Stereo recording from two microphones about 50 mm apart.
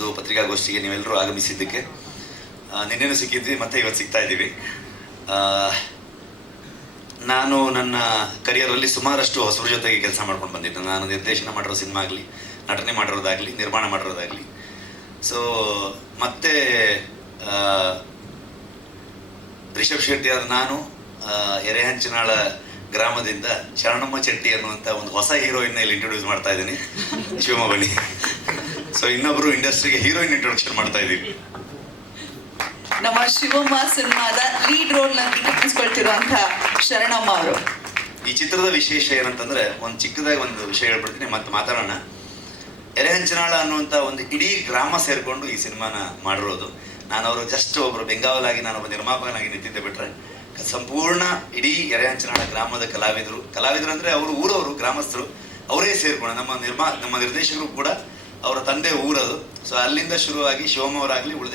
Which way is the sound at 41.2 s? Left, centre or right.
Left.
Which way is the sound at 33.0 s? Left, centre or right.
Left.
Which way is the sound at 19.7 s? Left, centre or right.
Left.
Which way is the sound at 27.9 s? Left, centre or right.
Right.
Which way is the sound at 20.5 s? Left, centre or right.
Left.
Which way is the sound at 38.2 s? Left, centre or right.
Left.